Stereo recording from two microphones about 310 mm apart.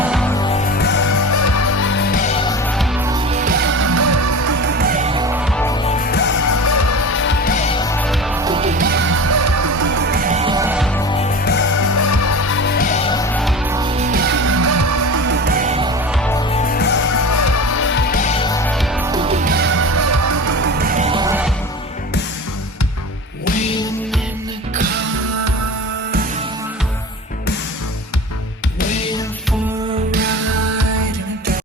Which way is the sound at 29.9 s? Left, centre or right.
Right.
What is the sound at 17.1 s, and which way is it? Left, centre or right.
Music, left.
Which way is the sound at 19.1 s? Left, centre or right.
Centre.